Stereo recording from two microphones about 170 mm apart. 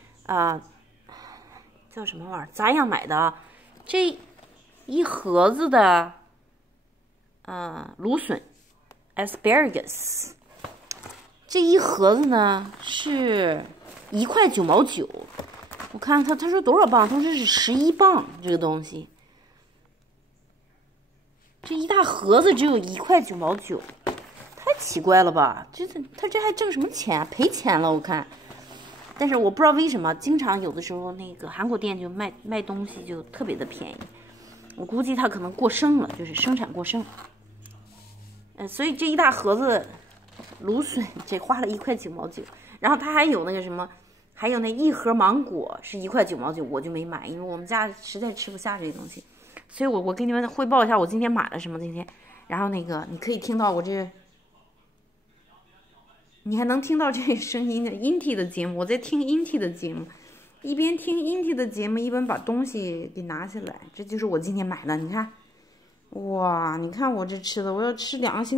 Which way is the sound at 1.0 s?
20° right (ahead or behind).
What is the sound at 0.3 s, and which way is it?
Speech, 15° right (ahead or behind).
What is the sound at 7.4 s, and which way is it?
Speech, centre (ahead or behind).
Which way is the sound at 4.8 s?
5° right (ahead or behind).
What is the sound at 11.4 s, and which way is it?
Speech, 20° right (ahead or behind).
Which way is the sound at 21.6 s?
25° right (ahead or behind).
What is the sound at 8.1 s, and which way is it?
Speech, 10° right (ahead or behind).